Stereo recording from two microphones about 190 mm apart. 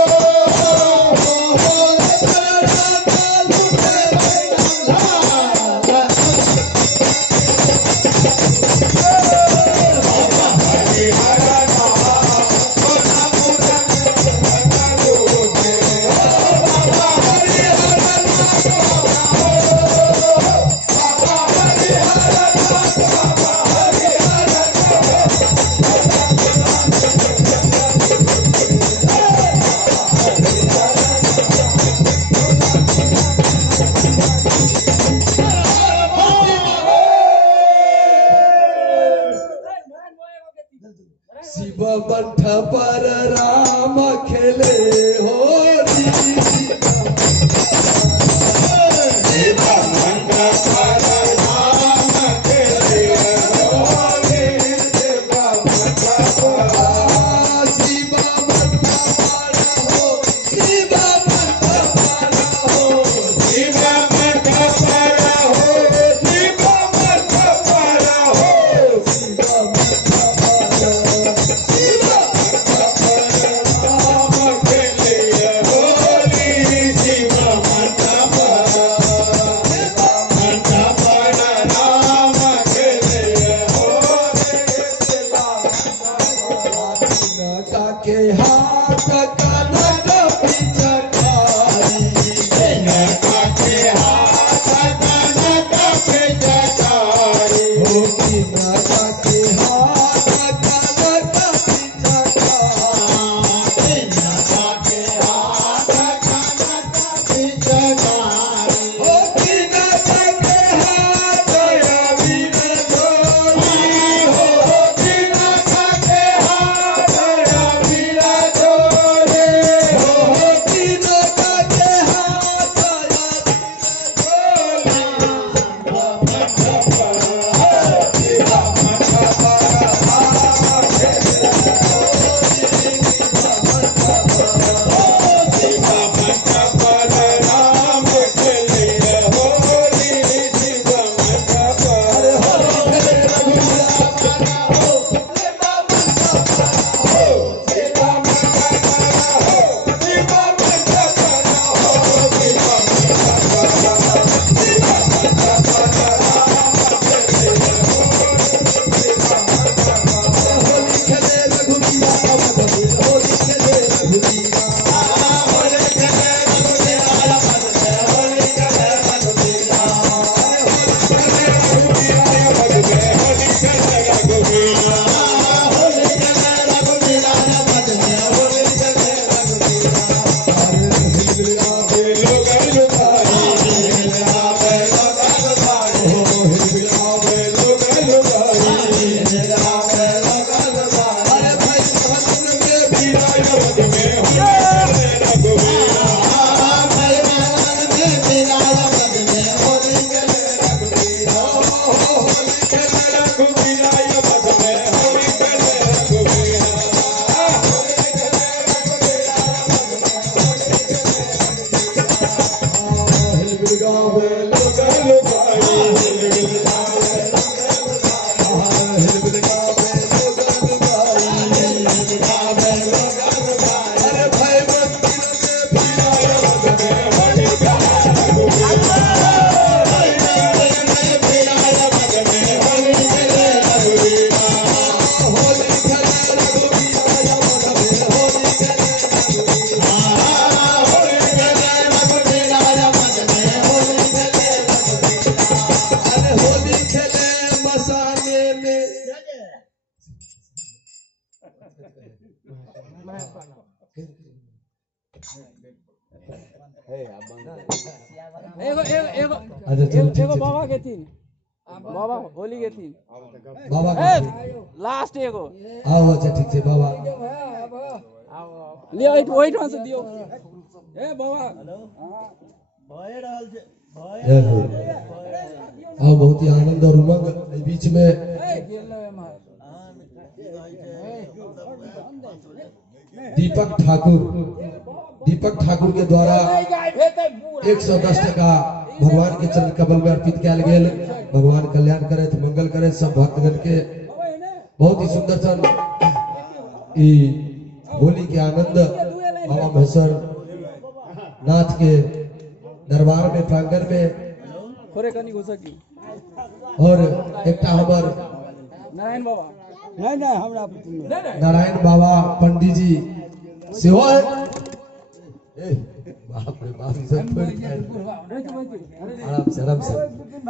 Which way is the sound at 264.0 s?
Centre (ahead or behind).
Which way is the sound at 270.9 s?
55° right (ahead or behind).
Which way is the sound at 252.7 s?
40° right (ahead or behind).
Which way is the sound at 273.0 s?
15° left (ahead or behind).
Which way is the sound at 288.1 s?
50° right (ahead or behind).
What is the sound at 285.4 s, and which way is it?
A man's voice, 50° right (ahead or behind).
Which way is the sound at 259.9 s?
40° left (ahead or behind).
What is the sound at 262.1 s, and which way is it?
Speech, 10° left (ahead or behind).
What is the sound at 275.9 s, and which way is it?
A man's voice, 50° right (ahead or behind).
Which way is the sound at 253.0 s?
15° right (ahead or behind).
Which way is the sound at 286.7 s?
25° left (ahead or behind).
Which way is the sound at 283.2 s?
50° right (ahead or behind).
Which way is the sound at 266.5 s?
50° right (ahead or behind).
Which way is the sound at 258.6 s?
55° left (ahead or behind).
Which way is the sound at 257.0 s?
40° right (ahead or behind).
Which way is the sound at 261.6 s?
25° left (ahead or behind).